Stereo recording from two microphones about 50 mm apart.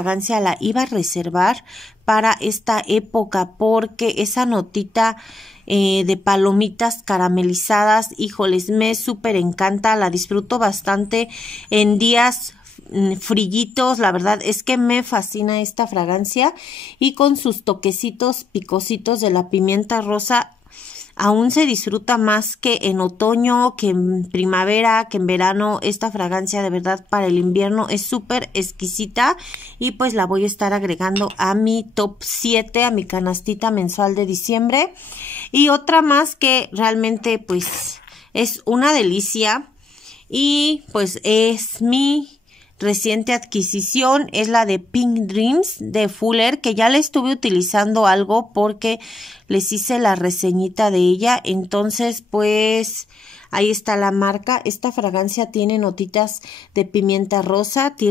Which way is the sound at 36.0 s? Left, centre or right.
Left.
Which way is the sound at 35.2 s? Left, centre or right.
Left.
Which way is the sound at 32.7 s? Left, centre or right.
Left.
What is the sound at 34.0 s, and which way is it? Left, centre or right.
A woman's voice, left.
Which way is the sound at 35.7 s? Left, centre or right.
Left.